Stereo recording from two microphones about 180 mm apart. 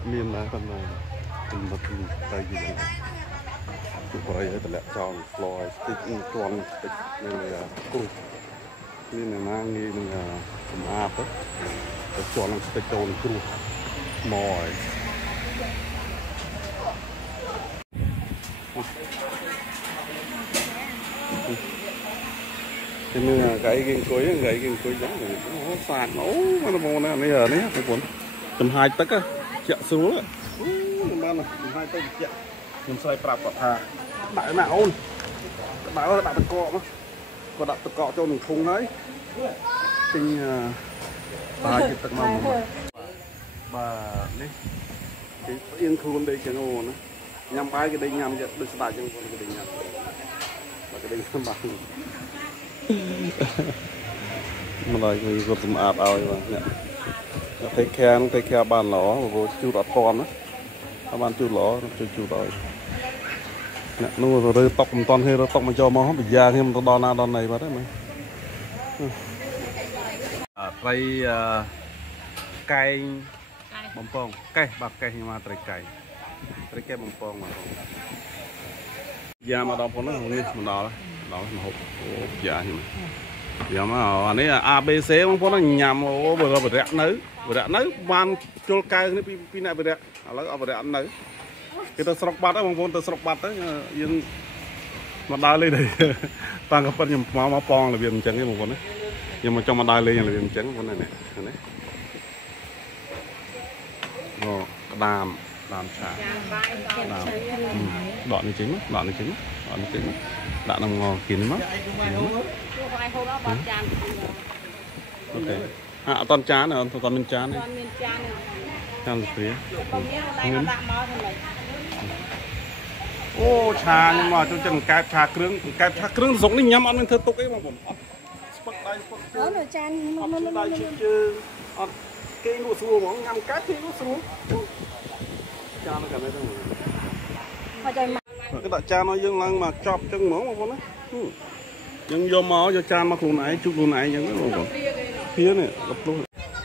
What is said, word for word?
miền này còn là mình một tay gì này tụi tôi ấy là tròn lòi tích tròn tích nên là cung nên là mang đi là làm áp đó tròn làm tích tròn cung mỏi cho nên là cái ghiên cuối cái ghiên cuối giống này nó sạt nấu mà nó mồ này bây giờ đấy cái cuốn tầm hai tấc á chợ xuống rồi ban này hai tấc chợ mình xoay prap à đại nào ôn đại đại tật cọ mà còn đặt tật cọ cho mình khung đấy tinh ba cái tật mầm mà đấy cái yên thôn đây cái nô nó nhằm ai cái đây nhằm được được đại trong cái đây nhằm và cái đây không bằng mà lại người vượt tầm áp ao mà thấy khe nó thấy khe bàn ló vô chu đọt con á các bạn chu ló chu chu đói nè nó rồi đây tóc một toàn hay nó tóc mà cho máu bị da thêm nó đòn na đòn này vào đấy mày cây cây bông bông cây bạc cây mà cây cây cây cây bông bông mà da mà đòn nó không như mà đòn đó mà hộp dạ thì giờ mà anh ấy là a bê xê bông bông nó nhầm ô bờ bờ rẽ nới bờ rẽ nới ban trôi cây nó pi pi này bờ rẽ lấy ở bờ rẽ nới cái tơ sọc bát đó bông bông tơ sọc bát đấy nhưng mà đai lên đây tăng cái phần nhưng máu máu pong là viêm trắng cái bông bông đấy nhưng mà trong mà đai lên là viêm trắng con này này này rồi đàm đàm chả đàm đoạn này chính đoạn này chính đoạn này chính đã nằm ngò kín mất ok à toàn chán này toàn miền chán này chán phía ô trà nhưng mà cho chân cái trà cứng cái trà cứng giống như nhắm ăn mình thưa tục ấy màผมđó là chán nó nó nó nó cái ngô xua món ngâm cá thì ngô xua cha nó cần đấy thôi cái đại cha nó dương lăng mà chọc chân mỏ mà con đấy nhưng vô máu cho cha mà khu này chú khu này những cái đồ phía này gặp luôn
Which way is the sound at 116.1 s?
25° left (ahead or behind).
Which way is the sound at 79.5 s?
15° left (ahead or behind).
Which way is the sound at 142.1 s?
30° left (ahead or behind).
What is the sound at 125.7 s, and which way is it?
A man's voice, 15° left (ahead or behind).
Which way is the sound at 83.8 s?
15° left (ahead or behind).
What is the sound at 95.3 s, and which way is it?
Speech, 15° left (ahead or behind).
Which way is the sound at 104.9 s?
15° left (ahead or behind).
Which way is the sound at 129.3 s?
55° right (ahead or behind).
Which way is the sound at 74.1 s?
15° left (ahead or behind).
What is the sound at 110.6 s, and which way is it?
Speech, 25° left (ahead or behind).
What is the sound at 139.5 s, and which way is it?
Speech, 5° left (ahead or behind).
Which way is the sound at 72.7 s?
20° left (ahead or behind).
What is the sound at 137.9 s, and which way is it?
Speech, 5° right (ahead or behind).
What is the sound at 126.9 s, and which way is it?
A man's voice, 60° left (ahead or behind).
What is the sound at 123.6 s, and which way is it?
Speech, 10° left (ahead or behind).